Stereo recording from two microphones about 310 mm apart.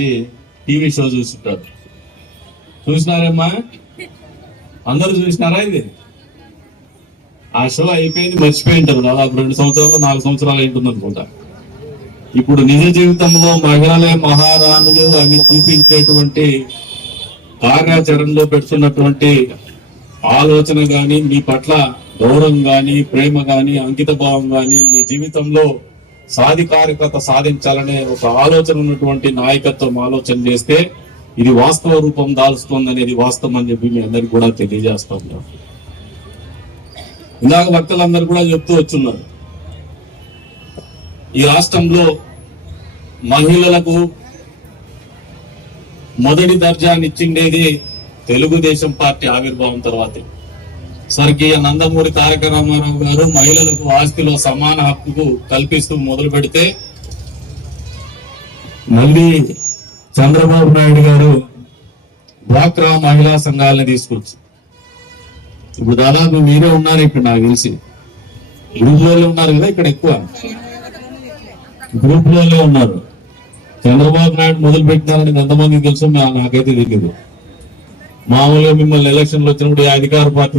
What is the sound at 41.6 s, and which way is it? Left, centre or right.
A man's voice, left.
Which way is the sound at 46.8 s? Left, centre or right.
Left.